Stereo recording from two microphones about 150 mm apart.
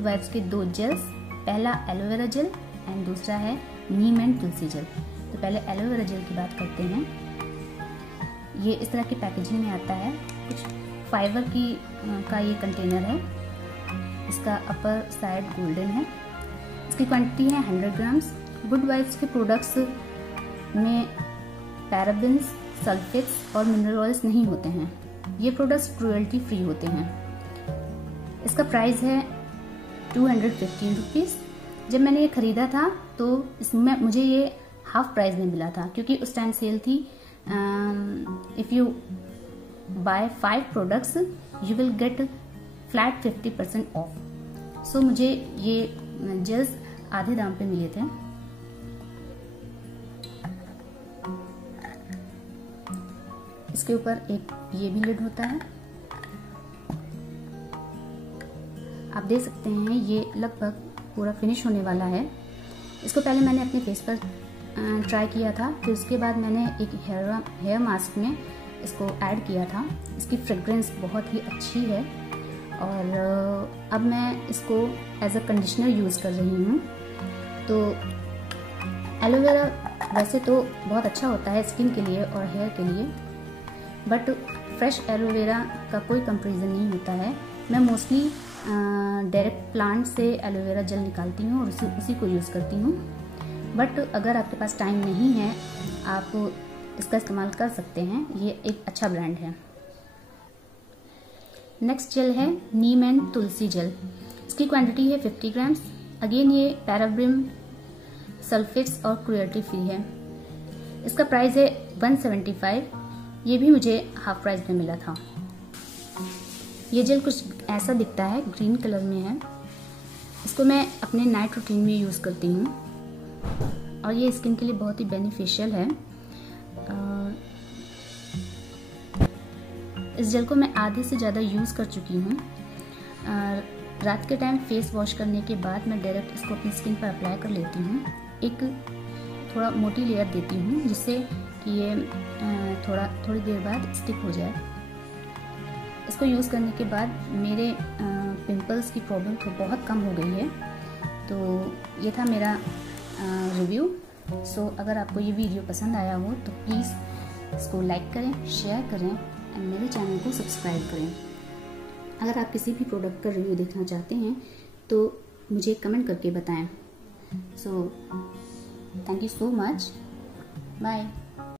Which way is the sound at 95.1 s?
Centre (ahead or behind).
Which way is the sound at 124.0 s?
15° right (ahead or behind).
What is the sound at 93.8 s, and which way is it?
A woman's voice, 15° right (ahead or behind).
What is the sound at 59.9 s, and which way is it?
A woman's voice, 15° right (ahead or behind).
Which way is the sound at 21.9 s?
20° right (ahead or behind).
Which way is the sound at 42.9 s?
15° right (ahead or behind).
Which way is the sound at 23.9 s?
15° right (ahead or behind).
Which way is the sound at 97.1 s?
15° right (ahead or behind).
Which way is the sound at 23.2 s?
Centre (ahead or behind).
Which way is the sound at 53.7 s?
15° right (ahead or behind).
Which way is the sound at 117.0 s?
10° right (ahead or behind).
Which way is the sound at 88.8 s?
20° right (ahead or behind).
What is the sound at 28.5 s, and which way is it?
A woman's voice, 15° right (ahead or behind).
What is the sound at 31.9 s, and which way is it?
A woman's voice, 20° right (ahead or behind).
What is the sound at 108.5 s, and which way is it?
A woman's voice, 15° right (ahead or behind).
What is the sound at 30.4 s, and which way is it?
Speech, centre (ahead or behind).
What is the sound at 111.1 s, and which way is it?
A woman's voice, 15° right (ahead or behind).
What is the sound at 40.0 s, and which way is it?
A woman's voice, 15° right (ahead or behind).